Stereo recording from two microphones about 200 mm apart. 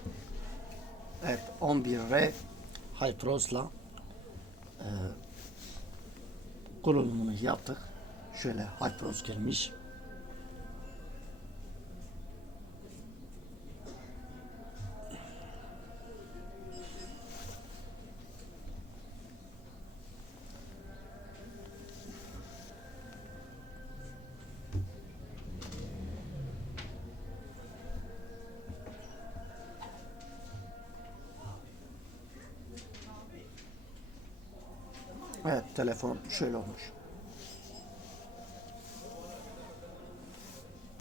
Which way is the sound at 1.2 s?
20° right (ahead or behind).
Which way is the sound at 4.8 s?
20° right (ahead or behind).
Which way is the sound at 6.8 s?
30° right (ahead or behind).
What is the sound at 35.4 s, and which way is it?
Speech, 15° right (ahead or behind).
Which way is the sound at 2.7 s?
25° right (ahead or behind).